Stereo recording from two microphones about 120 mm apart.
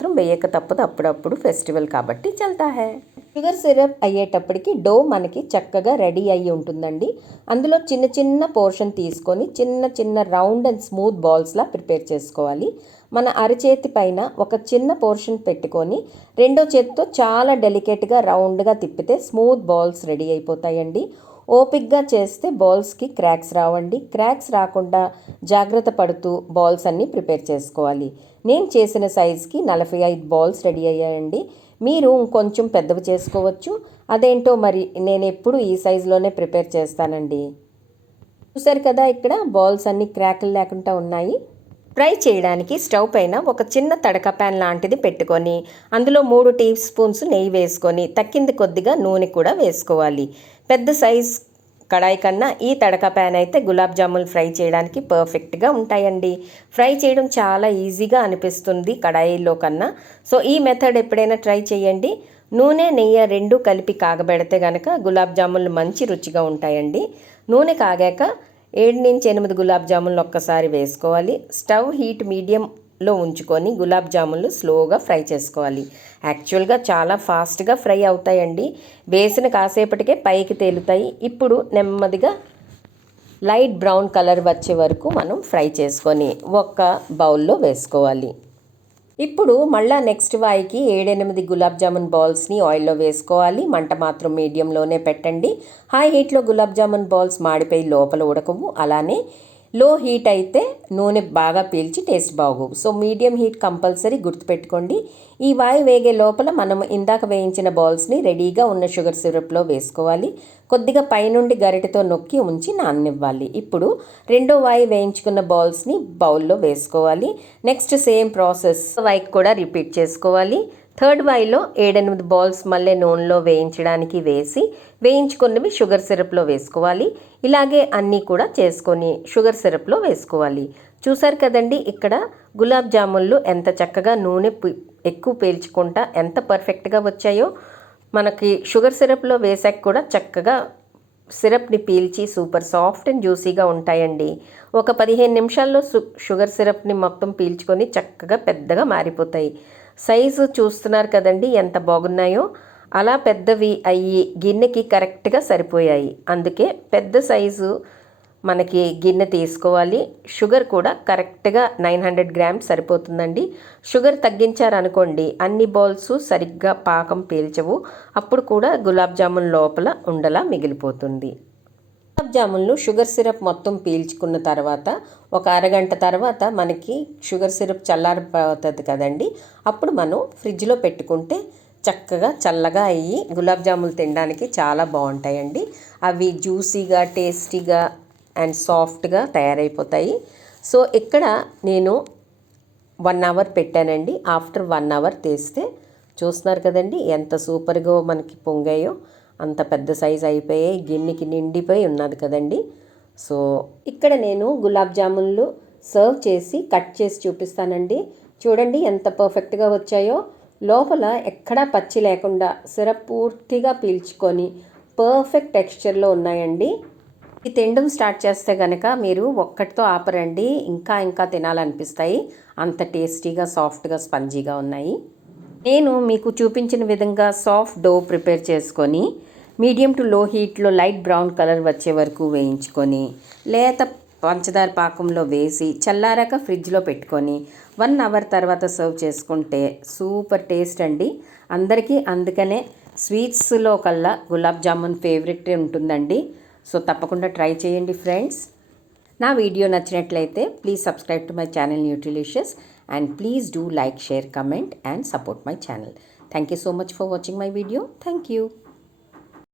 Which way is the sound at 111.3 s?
25° left (ahead or behind).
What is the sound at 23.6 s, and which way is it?
A woman's voice, 40° right (ahead or behind).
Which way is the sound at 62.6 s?
5° right (ahead or behind).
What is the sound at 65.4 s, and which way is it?
A woman's voice, 70° right (ahead or behind).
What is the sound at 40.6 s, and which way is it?
A woman's voice, 40° right (ahead or behind).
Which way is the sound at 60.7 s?
85° right.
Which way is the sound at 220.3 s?
20° left (ahead or behind).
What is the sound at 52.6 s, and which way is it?
A woman's voice, 75° right (ahead or behind).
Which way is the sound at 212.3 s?
20° left (ahead or behind).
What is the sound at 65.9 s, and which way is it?
A woman's voice, 10° right (ahead or behind).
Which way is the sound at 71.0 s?
15° right (ahead or behind).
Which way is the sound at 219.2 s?
90° right.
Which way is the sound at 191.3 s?
30° left (ahead or behind).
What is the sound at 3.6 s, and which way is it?
A woman's voice, 35° right (ahead or behind).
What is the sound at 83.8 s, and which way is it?
A woman's voice, centre (ahead or behind).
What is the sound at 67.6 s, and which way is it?
A woman's voice, 90° right.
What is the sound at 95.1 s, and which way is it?
A woman's voice, 15° left (ahead or behind).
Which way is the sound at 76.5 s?
90° right.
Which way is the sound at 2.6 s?
10° left (ahead or behind).